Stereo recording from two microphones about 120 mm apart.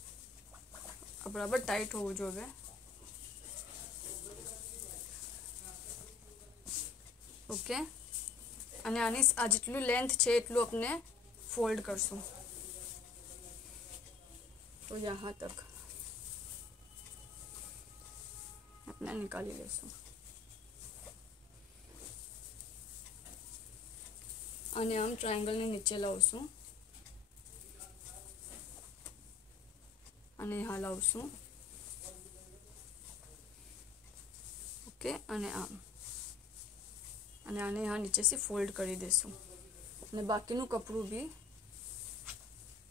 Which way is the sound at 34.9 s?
5° left (ahead or behind).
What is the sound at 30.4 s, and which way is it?
Speech, 20° left (ahead or behind).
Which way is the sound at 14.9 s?
40° right (ahead or behind).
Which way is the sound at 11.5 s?
Centre (ahead or behind).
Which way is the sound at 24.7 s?
60° left (ahead or behind).